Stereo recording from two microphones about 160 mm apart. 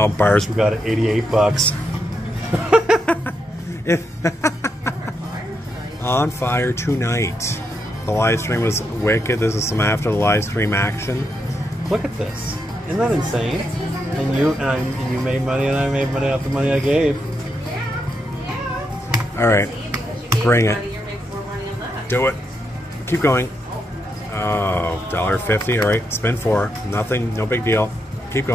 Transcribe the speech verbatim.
Bars, we got it eighty-eight bucks. if, on fire tonight. The live stream was wicked. This is some after the live stream action. Look at this. Isn't that insane? And you and, I, and you made money, and I made money off the money I gave. All right, bring it. Do it. Keep going. Oh, one dollar fifty. All right, spend four. Nothing. No big deal. Keep going.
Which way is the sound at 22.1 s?
15° left (ahead or behind).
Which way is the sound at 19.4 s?
15° left (ahead or behind).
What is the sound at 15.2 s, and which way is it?
Speech, 5° right (ahead or behind).